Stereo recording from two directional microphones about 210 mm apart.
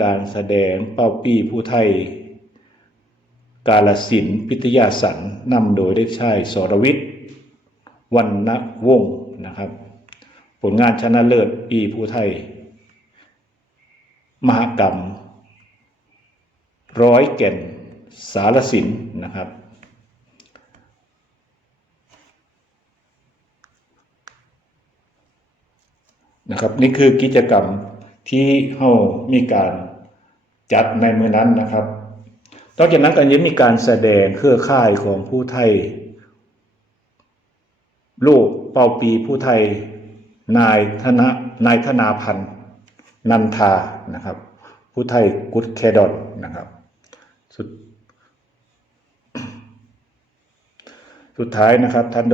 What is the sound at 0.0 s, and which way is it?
Speech, 25° left (ahead or behind).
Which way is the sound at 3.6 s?
25° left (ahead or behind).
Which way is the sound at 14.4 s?
25° left (ahead or behind).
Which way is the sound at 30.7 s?
35° left (ahead or behind).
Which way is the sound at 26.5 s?
25° left (ahead or behind).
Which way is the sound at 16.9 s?
25° left (ahead or behind).